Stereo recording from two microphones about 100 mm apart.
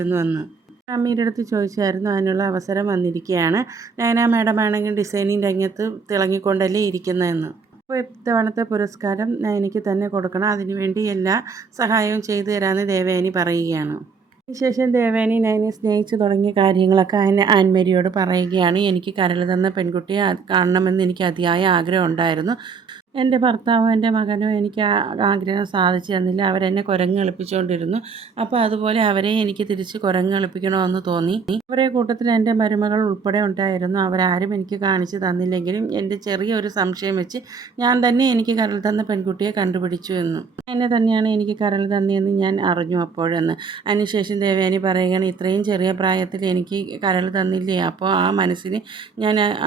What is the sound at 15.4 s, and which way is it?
Speech, 30° right (ahead or behind).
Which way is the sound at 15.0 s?
15° right (ahead or behind).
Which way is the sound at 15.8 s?
45° right (ahead or behind).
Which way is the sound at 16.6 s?
65° right (ahead or behind).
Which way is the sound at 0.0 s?
25° right (ahead or behind).